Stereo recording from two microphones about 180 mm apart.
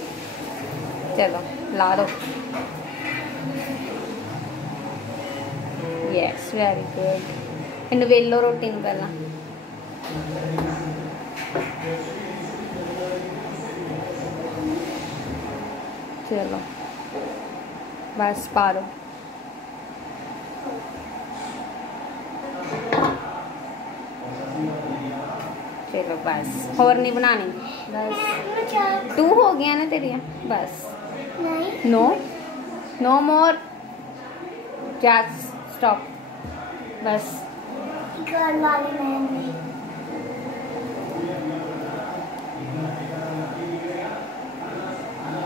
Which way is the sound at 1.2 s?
20° left (ahead or behind).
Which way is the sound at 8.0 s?
20° left (ahead or behind).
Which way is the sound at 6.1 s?
20° left (ahead or behind).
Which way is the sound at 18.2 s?
20° left (ahead or behind).